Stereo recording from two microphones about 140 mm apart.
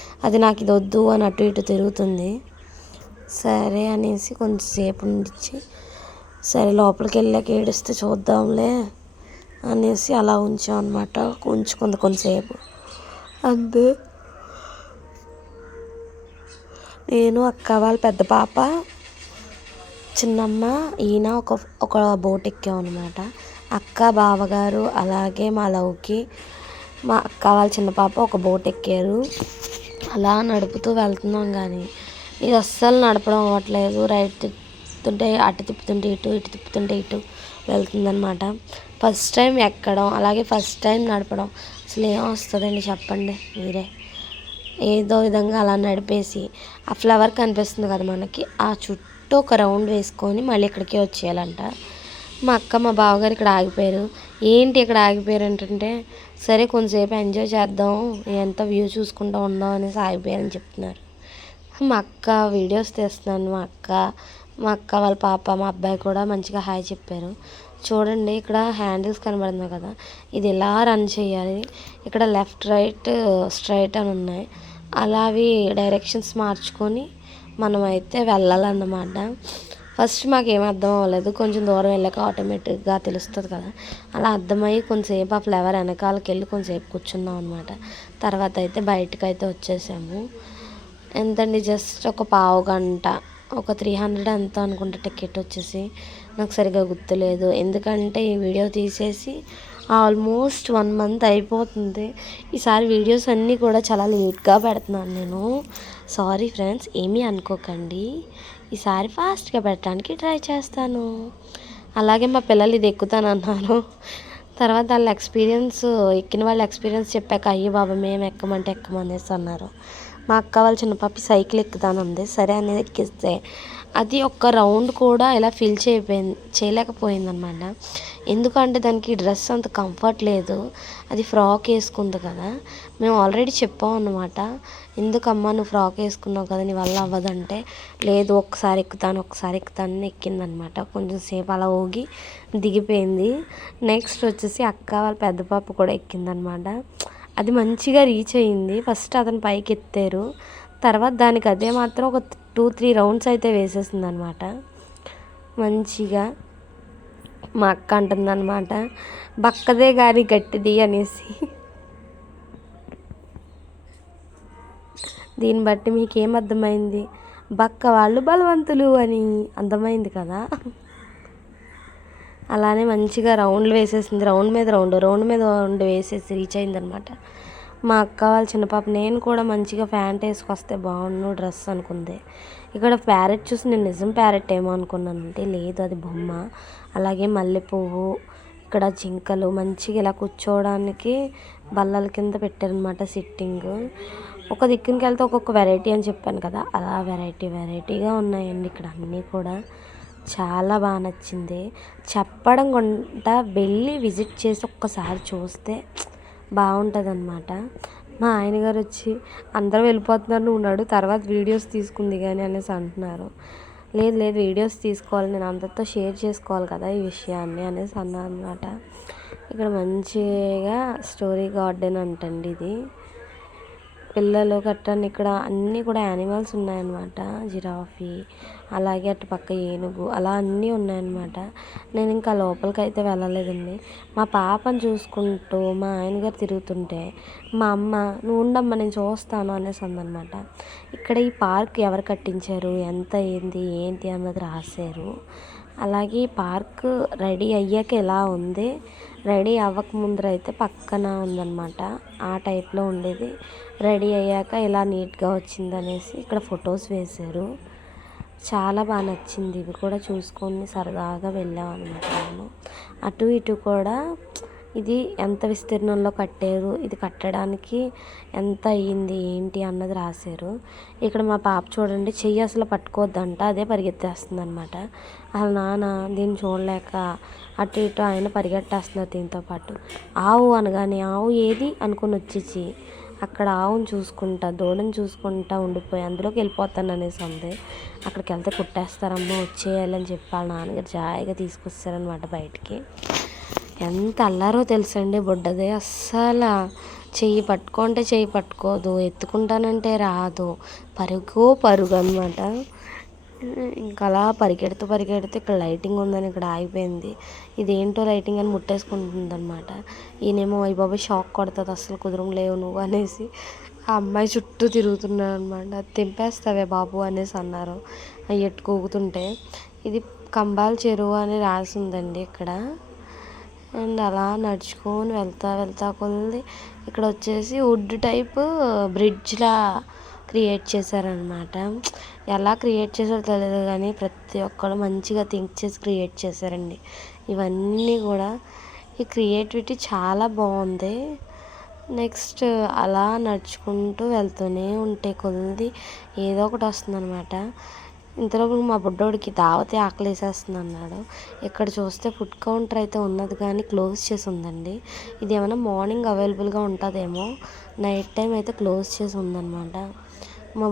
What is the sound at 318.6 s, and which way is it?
Speech, 30° left (ahead or behind).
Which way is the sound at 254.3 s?
10° right (ahead or behind).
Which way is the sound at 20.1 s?
Centre (ahead or behind).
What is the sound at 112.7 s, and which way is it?
A woman's voice, centre (ahead or behind).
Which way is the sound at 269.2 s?
30° left (ahead or behind).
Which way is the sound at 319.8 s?
5° right (ahead or behind).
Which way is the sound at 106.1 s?
5° left (ahead or behind).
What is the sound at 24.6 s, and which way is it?
Speech, 10° right (ahead or behind).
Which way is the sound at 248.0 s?
10° right (ahead or behind).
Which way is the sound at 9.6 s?
Centre (ahead or behind).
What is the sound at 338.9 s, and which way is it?
A woman's voice, centre (ahead or behind).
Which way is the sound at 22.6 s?
5° right (ahead or behind).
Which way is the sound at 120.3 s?
10° left (ahead or behind).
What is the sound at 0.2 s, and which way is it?
A woman's voice, 5° right (ahead or behind).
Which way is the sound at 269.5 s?
10° right (ahead or behind).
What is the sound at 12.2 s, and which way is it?
Speech, 15° left (ahead or behind).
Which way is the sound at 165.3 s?
15° right (ahead or behind).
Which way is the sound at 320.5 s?
5° right (ahead or behind).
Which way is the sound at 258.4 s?
10° right (ahead or behind).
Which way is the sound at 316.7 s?
10° left (ahead or behind).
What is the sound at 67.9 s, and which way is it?
A woman's voice, 5° right (ahead or behind).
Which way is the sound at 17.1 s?
Centre (ahead or behind).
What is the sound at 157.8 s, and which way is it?
A woman's voice, 10° right (ahead or behind).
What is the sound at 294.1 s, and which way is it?
A woman's voice, 10° right (ahead or behind).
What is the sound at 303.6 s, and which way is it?
A woman's voice, 5° right (ahead or behind).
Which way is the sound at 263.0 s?
10° right (ahead or behind).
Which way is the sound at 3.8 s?
10° right (ahead or behind).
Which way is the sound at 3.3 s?
Centre (ahead or behind).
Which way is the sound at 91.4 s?
10° right (ahead or behind).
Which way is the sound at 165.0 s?
25° right (ahead or behind).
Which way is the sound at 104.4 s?
5° right (ahead or behind).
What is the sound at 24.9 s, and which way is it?
A woman's voice, centre (ahead or behind).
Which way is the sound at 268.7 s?
30° left (ahead or behind).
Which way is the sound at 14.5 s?
5° left (ahead or behind).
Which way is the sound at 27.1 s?
15° right (ahead or behind).